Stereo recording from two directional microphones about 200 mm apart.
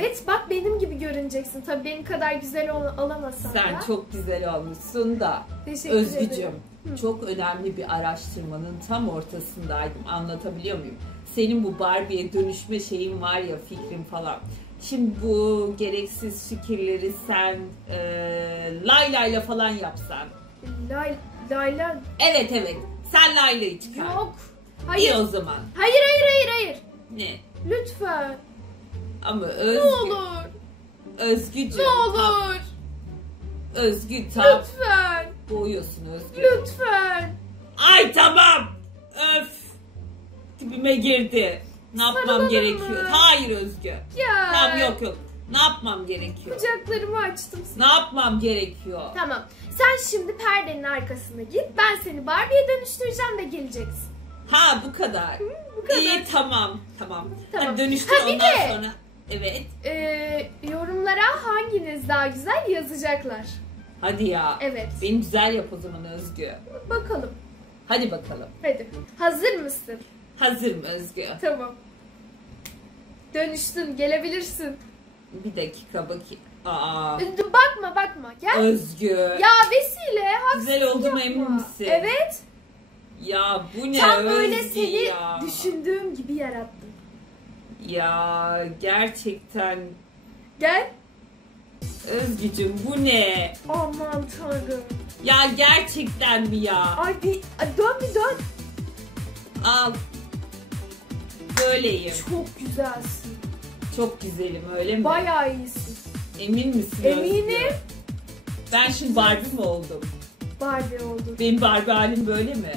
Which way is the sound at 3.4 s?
30° right (ahead or behind).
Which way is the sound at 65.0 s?
30° right (ahead or behind).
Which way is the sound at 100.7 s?
Centre (ahead or behind).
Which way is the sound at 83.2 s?
30° right (ahead or behind).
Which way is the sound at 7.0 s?
25° right (ahead or behind).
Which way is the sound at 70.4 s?
30° right (ahead or behind).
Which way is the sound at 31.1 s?
30° right (ahead or behind).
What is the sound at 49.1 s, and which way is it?
A woman's voice, centre (ahead or behind).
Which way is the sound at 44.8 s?
30° right (ahead or behind).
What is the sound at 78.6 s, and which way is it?
Speech, 30° right (ahead or behind).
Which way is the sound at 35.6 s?
30° right (ahead or behind).